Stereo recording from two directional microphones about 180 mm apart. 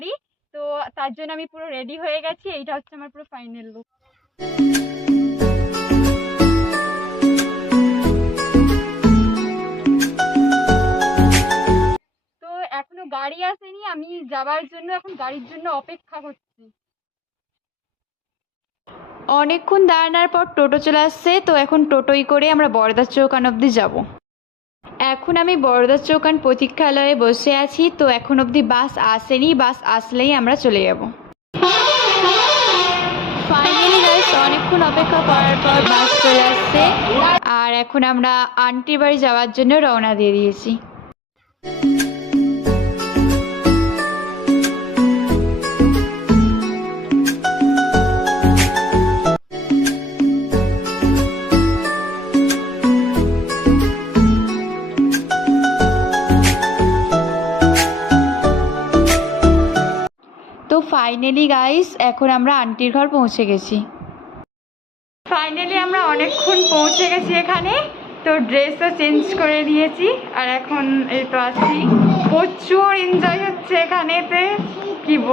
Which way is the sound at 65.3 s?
5° right (ahead or behind).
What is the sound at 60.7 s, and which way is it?
A woman's voice, 45° left (ahead or behind).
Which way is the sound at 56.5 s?
Centre (ahead or behind).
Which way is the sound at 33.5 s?
55° left (ahead or behind).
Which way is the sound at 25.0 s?
55° left (ahead or behind).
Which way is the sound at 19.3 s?
55° left (ahead or behind).